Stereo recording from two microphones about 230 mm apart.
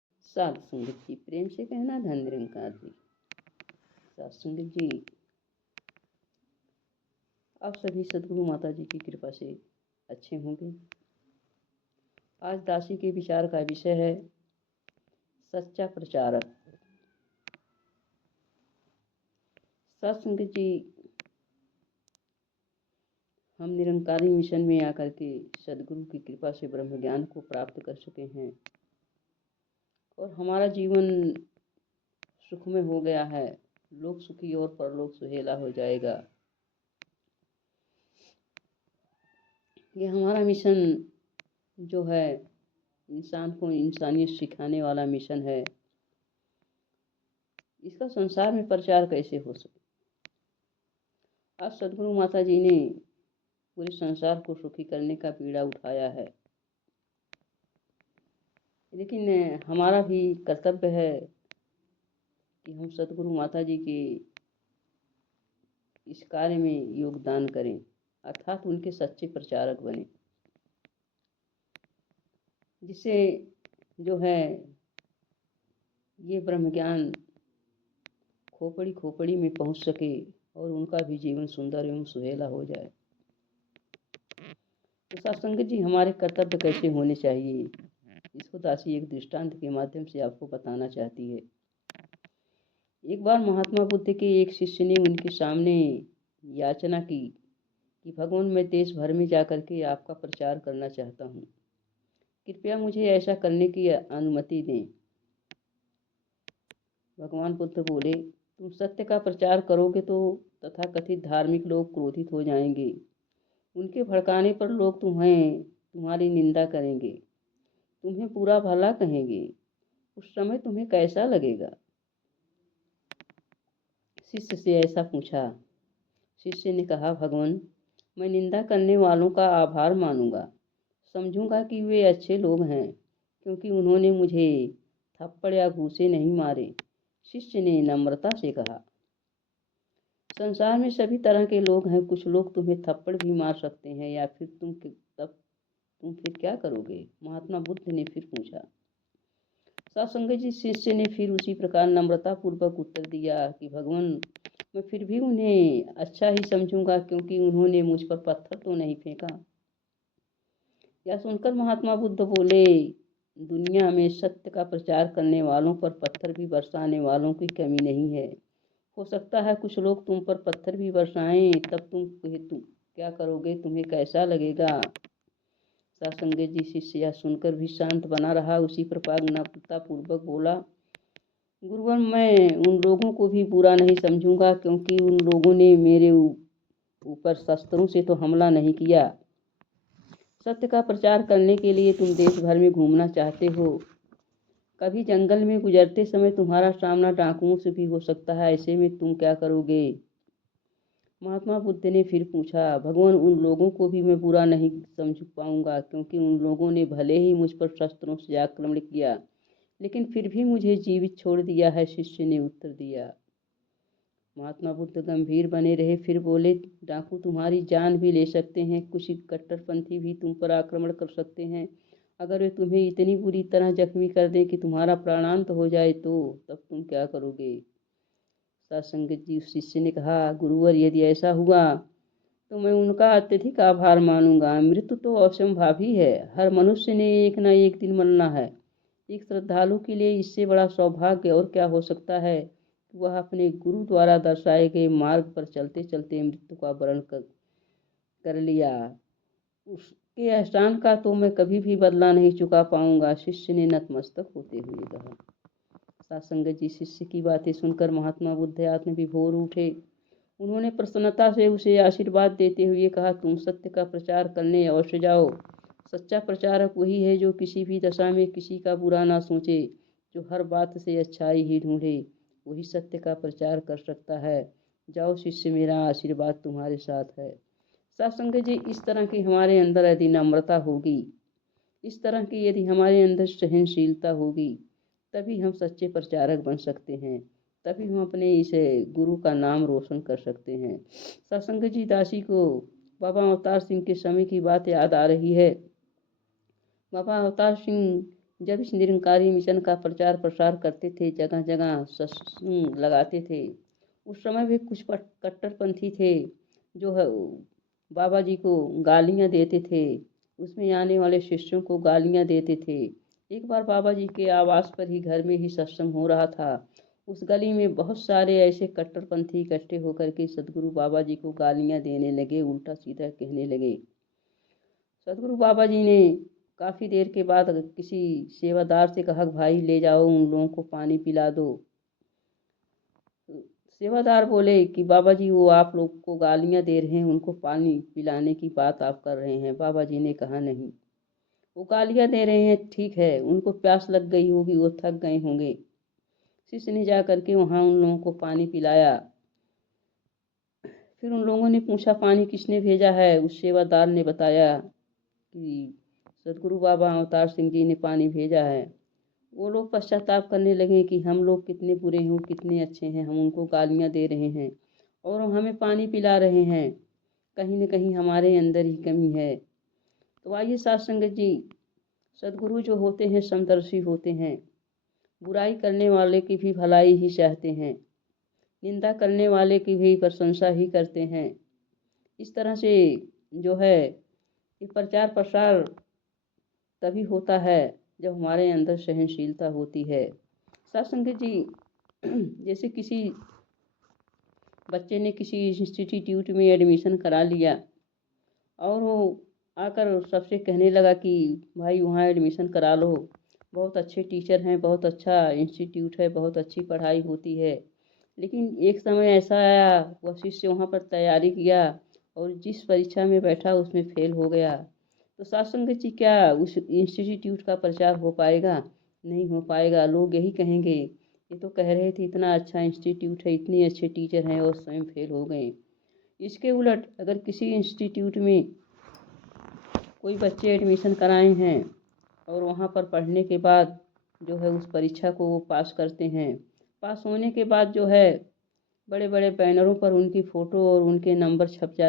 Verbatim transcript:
साध संगत जी, प्रेम से कहना धन निरंकार जी। साध संगत जी, आप सभी सद्गुरु माता जी की कृपा से अच्छे होंगे। आज दासी के विचार का विषय है सच्चा प्रचारक। साध संगत जी, हम निरंकारी मिशन में आकर के सद्गुरु की कृपा से ब्रह्म ज्ञान को प्राप्त कर चुके हैं और हमारा जीवन सुख में हो गया है। लोक सुखी और परलोक सुहेला हो जाएगा। ये हमारा मिशन जो है इंसान को इंसानियत सिखाने वाला मिशन है। इसका संसार में प्रचार कैसे हो सके। आज सद्गुरु माता जी ने पूरे संसार को सुखी करने का बीड़ा उठाया है, लेकिन हमारा भी कर्तव्य है कि हम सद्गुरु माता जी के इस कार्य में योगदान करें, अर्थात उनके सच्चे प्रचारक बने, जिससे जो है ये ब्रह्म ज्ञान खोपड़ी खोपड़ी में पहुंच सके और उनका भी जीवन सुंदर एवं सुहेला हो जाए। तो साध संगत जी, हमारे कर्तव्य कैसे होने चाहिए, इसको दासी एक दृष्टांत के माध्यम से आपको बताना चाहती है। एक बार महात्मा बुद्ध के एक शिष्य ने उनके सामने याचना की कि भगवान, मैं देश भर में जाकर के आपका प्रचार करना चाहता हूँ, कृपया मुझे ऐसा करने की अनुमति दें। भगवान बुद्ध बोले, तुम सत्य का प्रचार करोगे तो तथाकथित धार्मिक लोग क्रोधित हो जाएंगे। उनके भड़काने पर लोग तुम्हें तुम्हारी निंदा करेंगे, तुम्हें पूरा भला कहेंगे। उस समय तुम्हें कैसा लगेगा। शिष्य से ऐसा पूछा। शिष्य ने कहा, भगवान, मैं निंदा करने वालों का आभार मानूंगा, समझूंगा कि वे अच्छे लोग हैं, क्योंकि उन्होंने मुझे थप्पड़ या घूसे नहीं मारे। शिष्य ने नम्रता से कहा, संसार में सभी तरह के लोग हैं। कुछ लोग तुम्हें थप्पड़ भी मार सकते हैं, या फिर तुम तब तुम फिर क्या करोगे। महात्मा बुद्ध ने फिर पूछा। साध संगत जी, शिष्य ने फिर उसी प्रकार नम्रता पूर्वक उत्तर दिया कि भगवान, मैं फिर भी उन्हें अच्छा ही समझूंगा, क्योंकि उन्होंने मुझ पर पत्थर तो नहीं फेंका। यह सुनकर महात्मा बुद्ध बोले, दुनिया में सत्य का प्रचार करने वालों पर पत्थर भी बरसाने वालों की कमी नहीं है। हो सकता है कुछ लोग तुम पर पत्थर भी बरसाएं, तब तुम तुम क्या करोगे, तुम्हें कैसा लगेगा। साध संगत जी, शिष्य यह सुनकर भी शांत बना रहा। उसी प्रकार नम्रता पूर्वक बोला, गुरुवर, मैं उन लोगों को भी बुरा नहीं समझूंगा, क्योंकि उन लोगों ने मेरे ऊपर शस्त्रों से तो हमला नहीं किया। सत्य का प्रचार करने के लिए तुम देश भर में घूमना चाहते हो। कभी जंगल में गुजरते समय तुम्हारा सामना डाकुओं से भी हो सकता है। ऐसे में तुम क्या करोगे। महात्मा बुद्ध ने फिर पूछा, भगवान, उन लोगों को भी मैं बुरा नहीं समझ पाऊंगा, क्योंकि उन लोगों ने भले ही मुझ पर शस्त्रों से आक्रमण किया, लेकिन फिर भी मुझे जीवित छोड़ दिया है। शिष्य ने उत्तर दिया। महात्मा बुद्ध गंभीर बने रहे। फिर बोले, डाकू तुम्हारी जान भी ले सकते हैं, कुछ कट्टरपंथी भी तुम पर आक्रमण कर सकते हैं। अगर वे तुम्हें इतनी बुरी तरह जख्मी कर दें कि तुम्हारा प्राणांत हो जाए, तो तब तुम क्या करोगे। साध संगत जी, उस शिष्य ने कहा, गुरुवर यदि ऐसा हुआ तो मैं उनका अत्यधिक आभार मानूंगा। मृत्यु तो असंभावी है, हर मनुष्य ने एक न एक दिन मरना है। एक श्रद्धालु के लिए इससे बड़ा सौभाग्य और क्या हो सकता है कि वह अपने गुरु द्वारा दर्शाए गए मार्ग पर चलते चलते मृत्यु का वरण कर, कर लिया। उसके एहसान का तो मैं कभी भी बदला नहीं चुका पाऊंगा, शिष्य ने नतमस्तक होते हुए कहा। साध संगत जी, शिष्य की बातें सुनकर महात्मा बुद्ध आत्मविभोर उठे। उन्होंने प्रसन्नता से उसे आशीर्वाद देते हुए कहा, तुम सत्य का प्रचार करने अवश्य जाओ। सच्चा प्रचारक वही है जो किसी भी दशा में किसी का बुरा ना सोचे, जो हर बात से अच्छाई ही ढूंढे, वही सत्य का प्रचार कर सकता है। जाओ शिष्य, मेरा आशीर्वाद तुम्हारे साथ है। साध संगत जी, इस तरह की हमारे अंदर यदि नम्रता होगी, इस तरह की यदि हमारे अंदर सहनशीलता होगी, तभी हम सच्चे प्रचारक बन सकते हैं, तभी हम अपने इस गुरु का नाम रोशन कर सकते हैं। साध संगत जी, दासी को बाबा अवतार सिंह के समय की बात याद आ रही है। बाबा अवतार सिंह जब इस निरंकारी मिशन का प्रचार प्रसार करते थे, जगह जगह सत्संग लगाते थे, उस समय भी कुछ कट्टरपंथी थे जो है बाबा जी को गालियां देते थे, उसमें आने वाले शिष्यों को गालियां देते थे। एक बार बाबा जी के आवास पर ही, घर में ही सत्संग हो रहा था। उस गली में बहुत सारे ऐसे कट्टरपंथी इकट्ठे होकर के सदगुरु बाबा जी को गालियां देने लगे, उल्टा सीधा कहने लगे। सदगुरु बाबा जी ने काफ़ी देर के बाद किसी सेवादार से कहा, भाई ले जाओ, उन लोगों को पानी पिला दो। सेवादार बोले कि बाबा जी, वो आप लोग को गालियां दे रहे हैं, उनको पानी पिलाने की बात आप कर रहे हैं। बाबा जी ने कहा, नहीं, वो गालियां दे रहे हैं, ठीक है, उनको प्यास लग गई होगी, वो थक गए होंगे। शिष्य ने जा करके वहाँ उन लोगों को पानी पिलाया। फिर उन लोगों ने पूछा, पानी किसने भेजा है? उस सेवादार ने बताया कि सदगुरु बाबा अवतार सिंह जी ने पानी भेजा है। वो लोग पश्चाताप करने लगे कि हम लोग कितने बुरे हैं, कितने अच्छे हैं, हम उनको गालियाँ दे रहे हैं और हमें पानी पिला रहे हैं, कहीं न कहीं हमारे अंदर ही कमी है। तो आइए साध संगत जी, सदगुरु जो होते हैं समदर्शी होते हैं, बुराई करने वाले की भी भलाई ही चाहते हैं, निंदा करने वाले की भी प्रशंसा ही करते हैं। इस तरह से जो है ये प्रचार प्रसार तभी होता है जब हमारे अंदर सहनशीलता होती है। साध संगत जी, जैसे किसी बच्चे ने किसी इंस्टीट्यूट में एडमिशन करा लिया और वो आकर सबसे कहने लगा कि भाई वहाँ एडमिशन करा लो, बहुत अच्छे टीचर हैं, बहुत अच्छा इंस्टीट्यूट है, बहुत अच्छी पढ़ाई होती है। लेकिन एक समय ऐसा आया, वह शिष्य वहाँ पर तैयारी किया और जिस परीक्षा में बैठा उसमें फेल हो गया। तो साध संगत जी, क्या उस इंस्टीट्यूट का प्रचार हो पाएगा? नहीं हो पाएगा। लोग यही कहेंगे, ये तो कह रहे थे इतना अच्छा इंस्टीट्यूट है, इतने अच्छे टीचर हैं और स्वयं फेल हो गए। इसके उलट अगर किसी इंस्टीट्यूट में कोई बच्चे एडमिशन कराए हैं और वहाँ पर पढ़ने के बाद जो है उस परीक्षा को वो पास करते हैं, पास होने के बाद जो है बड़े बड़े बैनरों पर उनकी फ़ोटो और उनके नंबर छप जाते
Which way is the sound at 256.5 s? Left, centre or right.
Centre.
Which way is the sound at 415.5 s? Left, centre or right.
Left.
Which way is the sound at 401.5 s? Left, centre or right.
Left.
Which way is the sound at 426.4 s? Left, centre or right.
Left.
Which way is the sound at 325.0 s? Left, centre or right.
Left.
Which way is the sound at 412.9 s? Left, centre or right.
Left.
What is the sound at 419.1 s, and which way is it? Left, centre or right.
Speech, left.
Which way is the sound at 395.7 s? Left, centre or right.
Left.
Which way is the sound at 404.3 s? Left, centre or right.
Left.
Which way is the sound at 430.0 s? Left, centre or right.
Left.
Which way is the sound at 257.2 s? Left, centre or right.
Left.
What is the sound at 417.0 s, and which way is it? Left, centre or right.
Speech, left.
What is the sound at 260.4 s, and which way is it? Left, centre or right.
Speech, left.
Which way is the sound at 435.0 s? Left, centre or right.
Left.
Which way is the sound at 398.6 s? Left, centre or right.
Left.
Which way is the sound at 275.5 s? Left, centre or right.
Left.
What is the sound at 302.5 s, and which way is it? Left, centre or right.
Speech, left.